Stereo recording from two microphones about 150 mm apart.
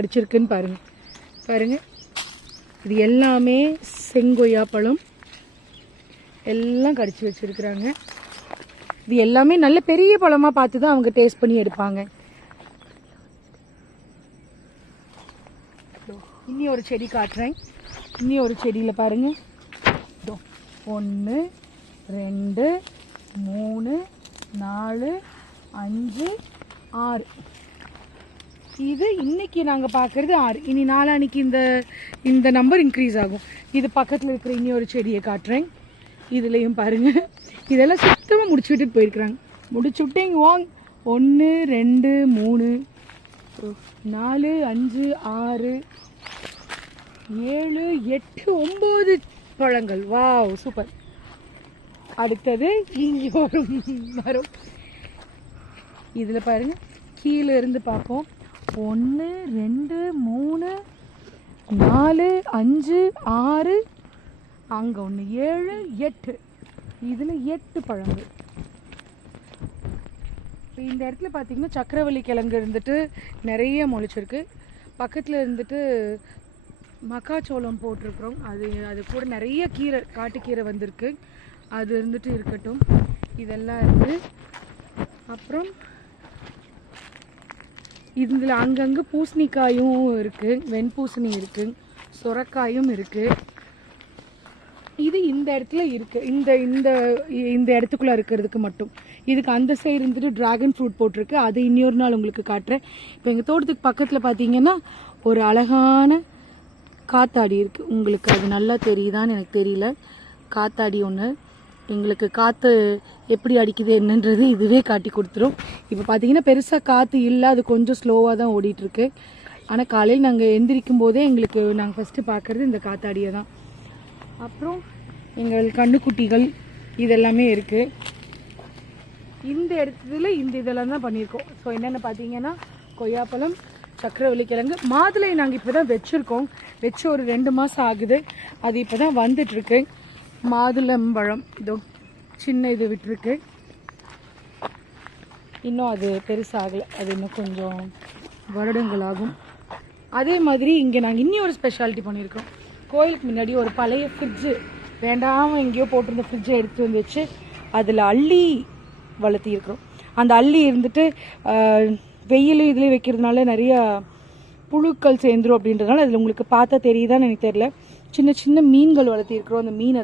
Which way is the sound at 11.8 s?
10° right (ahead or behind).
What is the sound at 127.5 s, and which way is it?
Speech, 45° left (ahead or behind).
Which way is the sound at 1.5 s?
65° right (ahead or behind).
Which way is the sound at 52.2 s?
35° left (ahead or behind).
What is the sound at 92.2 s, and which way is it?
Speech, 30° right (ahead or behind).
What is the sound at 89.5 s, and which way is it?
Speech, 70° right (ahead or behind).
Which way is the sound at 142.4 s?
25° left (ahead or behind).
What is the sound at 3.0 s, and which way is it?
Speech, 65° right (ahead or behind).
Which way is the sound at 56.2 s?
85° left.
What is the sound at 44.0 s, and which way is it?
Speech, 45° right (ahead or behind).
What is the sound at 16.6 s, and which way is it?
Speech, 60° left (ahead or behind).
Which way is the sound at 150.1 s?
30° right (ahead or behind).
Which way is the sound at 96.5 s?
65° right (ahead or behind).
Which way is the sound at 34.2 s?
25° left (ahead or behind).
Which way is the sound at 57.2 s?
90° left.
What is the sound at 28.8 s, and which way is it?
Speech, 55° left (ahead or behind).